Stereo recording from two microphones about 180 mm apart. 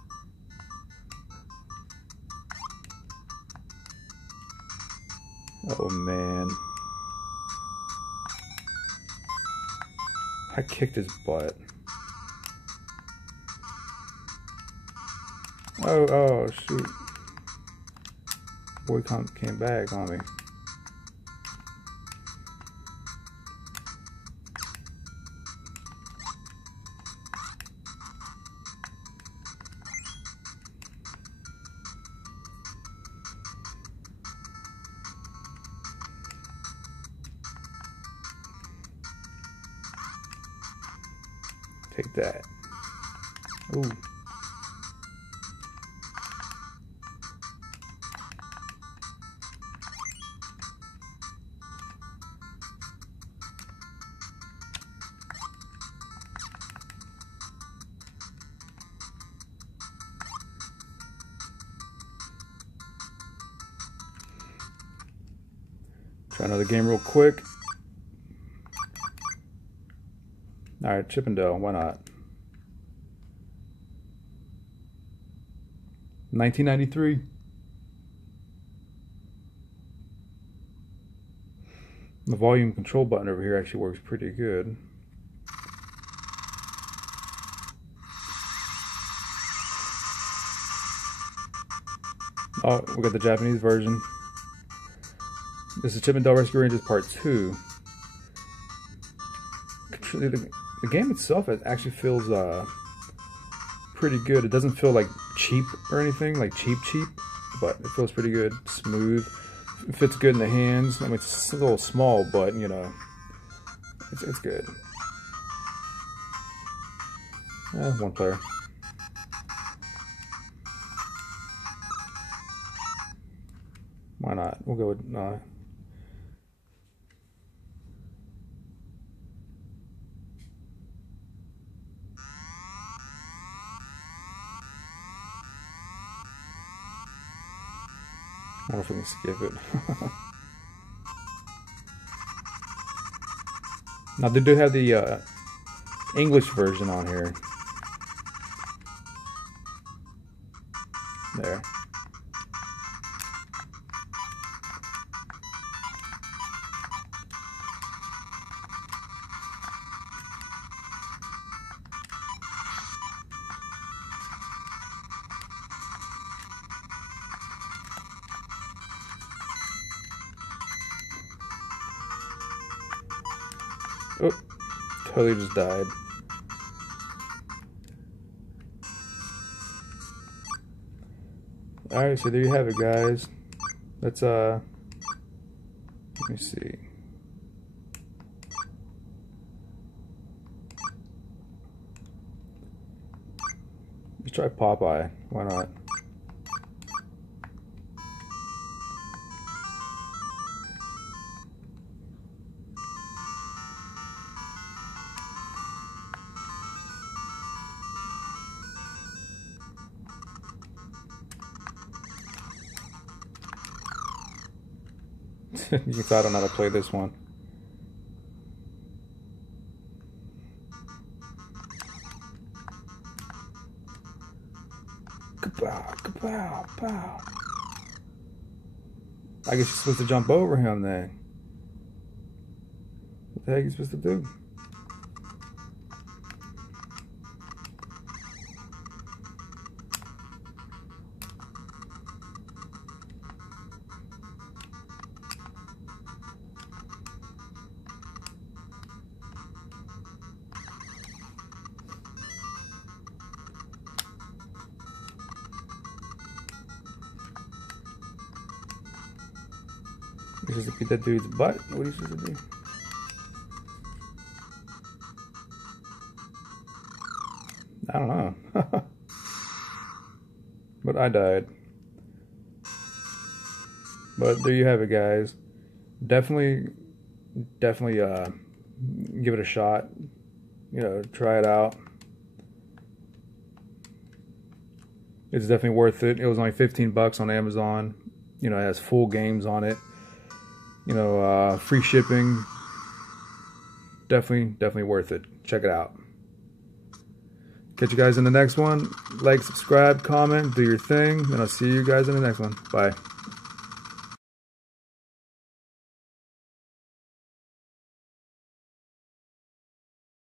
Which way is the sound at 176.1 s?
25° left (ahead or behind).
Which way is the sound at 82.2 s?
10° right (ahead or behind).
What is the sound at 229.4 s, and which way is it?
Speech, 10° right (ahead or behind).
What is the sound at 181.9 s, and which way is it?
Speech, 10° right (ahead or behind).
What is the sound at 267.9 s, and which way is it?
Dog, 15° right (ahead or behind).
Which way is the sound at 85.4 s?
30° left (ahead or behind).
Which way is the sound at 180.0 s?
25° left (ahead or behind).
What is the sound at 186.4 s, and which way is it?
Speech, 15° right (ahead or behind).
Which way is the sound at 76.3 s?
10° right (ahead or behind).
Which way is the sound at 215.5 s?
10° right (ahead or behind).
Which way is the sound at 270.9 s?
15° right (ahead or behind).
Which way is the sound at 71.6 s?
15° right (ahead or behind).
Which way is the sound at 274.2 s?
15° right (ahead or behind).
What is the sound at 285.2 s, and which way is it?
Speech, 15° right (ahead or behind).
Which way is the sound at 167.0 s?
30° left (ahead or behind).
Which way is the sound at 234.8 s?
35° left (ahead or behind).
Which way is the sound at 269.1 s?
30° left (ahead or behind).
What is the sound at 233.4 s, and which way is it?
Speech, 15° right (ahead or behind).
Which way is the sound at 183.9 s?
15° right (ahead or behind).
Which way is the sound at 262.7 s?
30° left (ahead or behind).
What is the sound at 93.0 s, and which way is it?
Speech, 10° right (ahead or behind).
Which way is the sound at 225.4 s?
15° right (ahead or behind).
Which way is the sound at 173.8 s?
30° left (ahead or behind).